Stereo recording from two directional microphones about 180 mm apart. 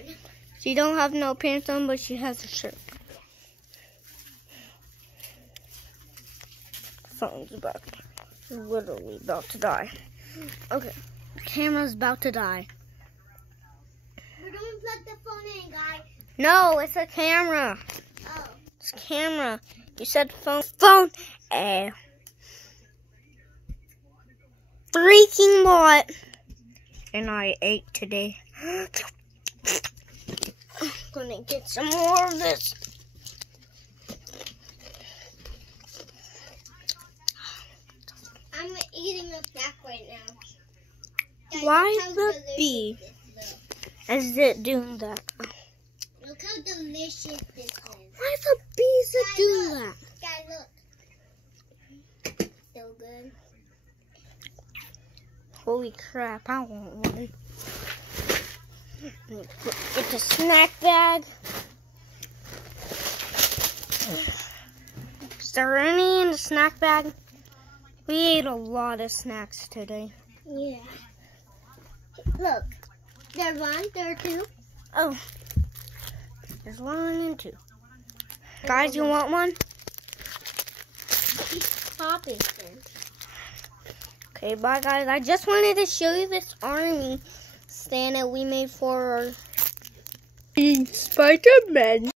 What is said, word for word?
She don't have no pants on, but she has a shirt. Phone's about to, literally about to die. Okay, the camera's about to die. We're gonna plug the phone in, guys. No, it's a camera. Oh. It's a camera. You said phone. Phone. Eh. Freaking what? And I ate today. I'm gonna get some more of this. I'm eating a snack right now. Guys, why the bee is it doing that? Look how delicious this is. Why the bees are doing that? Guys, look. So good. Holy crap, I want one. Get the snack bag. Is there any in the snack bag? We ate a lot of snacks today. Yeah. Look. There's one, there's two. Oh. There's one and two. Guys, you want one? Poppy. Okay, bye guys. I just wanted to show you this army stand that we made for our Spider-Man.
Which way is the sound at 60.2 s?
25° left (ahead or behind).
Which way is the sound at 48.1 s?
Centre (ahead or behind).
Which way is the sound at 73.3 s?
35° left (ahead or behind).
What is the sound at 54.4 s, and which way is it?
Bathtub, 10° right (ahead or behind).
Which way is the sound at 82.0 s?
15° right (ahead or behind).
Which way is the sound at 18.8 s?
5° right (ahead or behind).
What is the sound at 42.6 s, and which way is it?
A child's voice, centre (ahead or behind).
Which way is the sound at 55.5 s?
10° right (ahead or behind).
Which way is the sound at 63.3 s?
35° right (ahead or behind).